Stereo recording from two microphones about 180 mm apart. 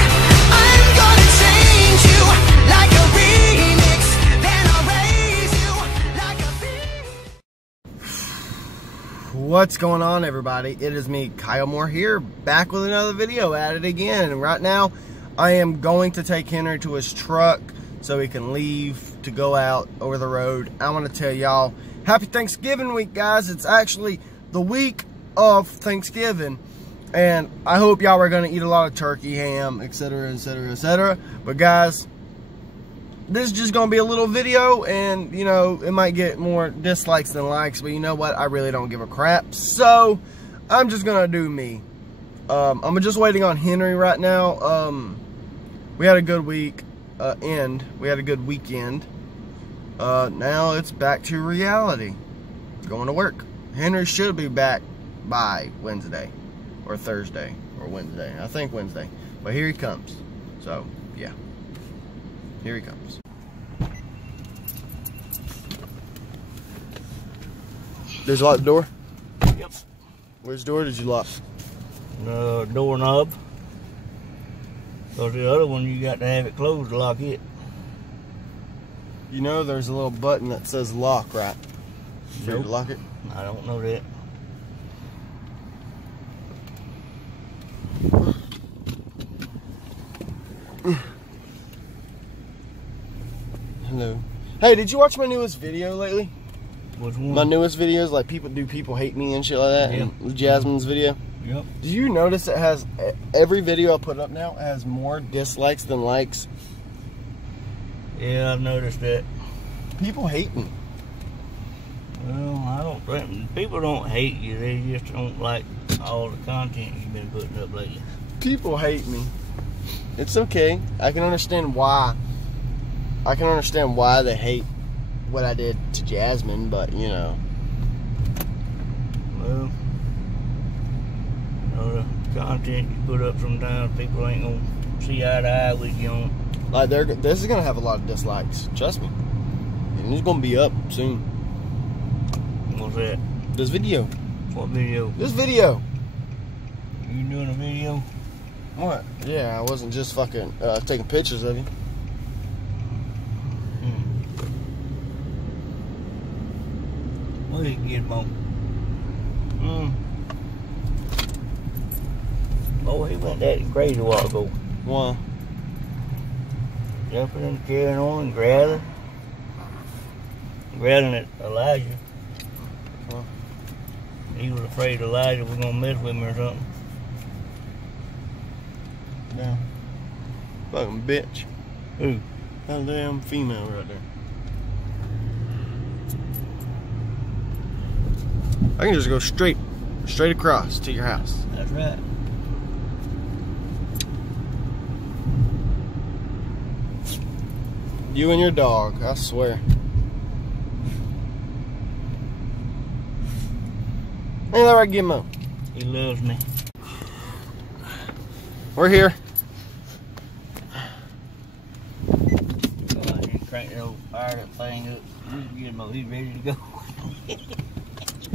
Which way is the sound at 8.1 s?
10° right (ahead or behind).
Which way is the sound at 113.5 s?
Centre (ahead or behind).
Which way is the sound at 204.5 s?
10° left (ahead or behind).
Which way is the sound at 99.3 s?
30° left (ahead or behind).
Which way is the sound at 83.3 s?
20° right (ahead or behind).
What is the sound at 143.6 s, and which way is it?
Speech, 35° left (ahead or behind).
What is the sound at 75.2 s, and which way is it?
Speech, 20° right (ahead or behind).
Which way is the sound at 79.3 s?
10° left (ahead or behind).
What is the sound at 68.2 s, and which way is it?
Speech, 10° left (ahead or behind).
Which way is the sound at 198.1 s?
35° left (ahead or behind).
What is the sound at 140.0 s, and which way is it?
Speech, 35° left (ahead or behind).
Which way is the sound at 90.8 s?
10° right (ahead or behind).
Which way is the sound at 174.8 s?
5° left (ahead or behind).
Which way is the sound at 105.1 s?
30° left (ahead or behind).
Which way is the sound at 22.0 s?
10° right (ahead or behind).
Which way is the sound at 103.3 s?
25° left (ahead or behind).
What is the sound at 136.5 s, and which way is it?
Speech, 35° left (ahead or behind).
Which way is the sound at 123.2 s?
15° left (ahead or behind).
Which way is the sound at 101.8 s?
10° left (ahead or behind).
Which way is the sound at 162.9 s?
15° right (ahead or behind).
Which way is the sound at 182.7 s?
45° left (ahead or behind).